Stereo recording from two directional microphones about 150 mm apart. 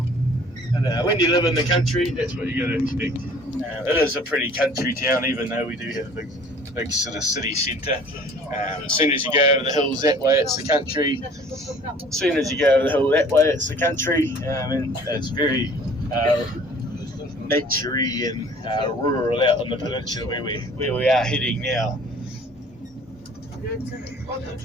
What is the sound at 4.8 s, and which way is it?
Speech, 20° right (ahead or behind).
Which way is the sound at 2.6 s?
10° right (ahead or behind).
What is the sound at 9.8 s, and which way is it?
Speech, 25° right (ahead or behind).